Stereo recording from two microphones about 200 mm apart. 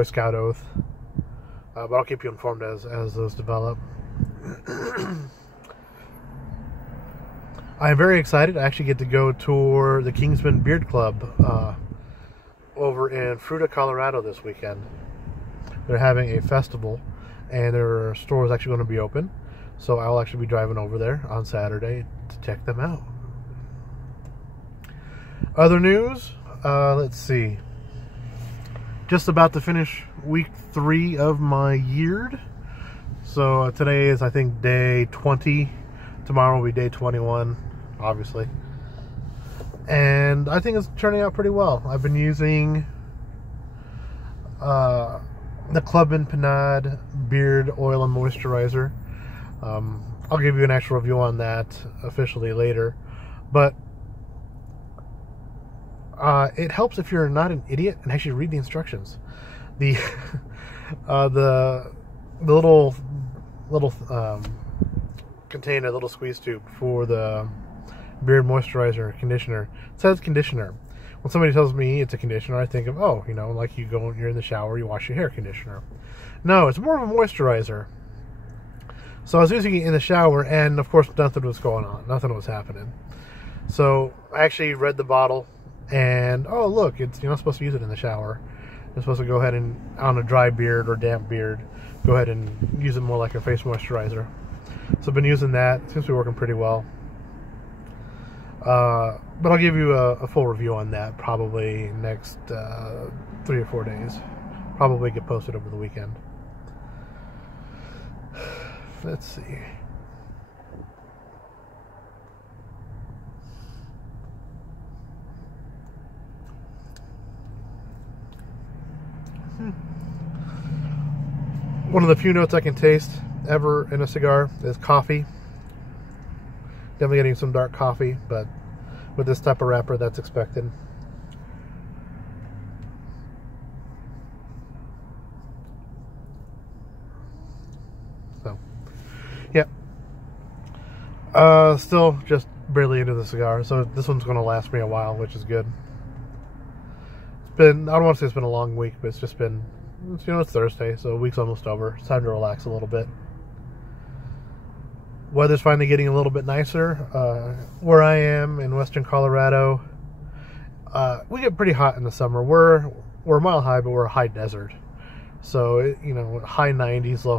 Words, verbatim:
Scout oath, uh, but I'll keep you informed as, as those develop. I am very excited. I actually get to go tour the Kingsman Beard Club uh, over in Fruita, Colorado this weekend. They're having a festival, and their store is actually going to be open, so I'll actually be driving over there on Saturday to check them out. Other news, uh, let's see. Just about to finish week three of my year. So uh, today is, I think, day twenty. Tomorrow will be day twenty-one, obviously. And I think it's turning out pretty well. I've been using uh, the Club and Panade Beard Oil and Moisturizer. Um, I'll give you an actual review on that officially later. But uh, it helps if you're not an idiot and actually read the instructions. The uh, the the little little um, container, little squeeze tube for the beard moisturizer conditioner, it says conditioner. When somebody tells me it's a conditioner, I think of, oh, you know, like you go, you're in the shower, you wash your hair, conditioner. No, it's more of a moisturizer. So I was using it in the shower, and of course nothing was going on, nothing was happening. So I actually read the bottle, and oh look, it's, you're not supposed to use it in the shower. You're supposed to go ahead and, on a dry beard or damp beard, go ahead and use it more like a face moisturizer. So I've been using that. It seems to be working pretty well. Uh, but I'll give you a, a full review on that probably next uh, three or four days. Probably get posted over the weekend. Let's see. Hmm. One of the few notes I can taste ever in a cigar is coffee. Definitely getting some dark coffee, but with this type of wrapper, that's expected. So, yeah. Uh, still just barely into the cigar, so this one's going to last me a while, which is good. It's been, I don't want to say it's been a long week, but it's just been, you know, it's Thursday, so the week's almost over. It's time to relax a little bit. Weather's finally getting a little bit nicer. Uh, where I am in western Colorado, uh, we get pretty hot in the summer. We're we're a mile high, but we're a high desert, so it, you know, high nineties, low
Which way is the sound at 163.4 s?
10° left (ahead or behind).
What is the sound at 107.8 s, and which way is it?
Gasp, 15° left (ahead or behind).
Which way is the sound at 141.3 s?
10° left (ahead or behind).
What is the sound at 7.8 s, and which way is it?
Speech, 10° left (ahead or behind).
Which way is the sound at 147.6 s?
10° left (ahead or behind).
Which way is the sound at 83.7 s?
10° left (ahead or behind).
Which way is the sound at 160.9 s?
10° left (ahead or behind).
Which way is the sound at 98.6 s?
10° left (ahead or behind).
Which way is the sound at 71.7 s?
15° left (ahead or behind).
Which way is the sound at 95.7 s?
10° left (ahead or behind).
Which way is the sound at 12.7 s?
15° left (ahead or behind).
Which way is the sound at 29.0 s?
15° left (ahead or behind).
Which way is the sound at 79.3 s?
15° left (ahead or behind).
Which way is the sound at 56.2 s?
15° left (ahead or behind).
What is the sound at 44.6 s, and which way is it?
Speech, 15° left (ahead or behind).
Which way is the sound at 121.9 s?
10° left (ahead or behind).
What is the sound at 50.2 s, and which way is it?
Speech, 15° left (ahead or behind).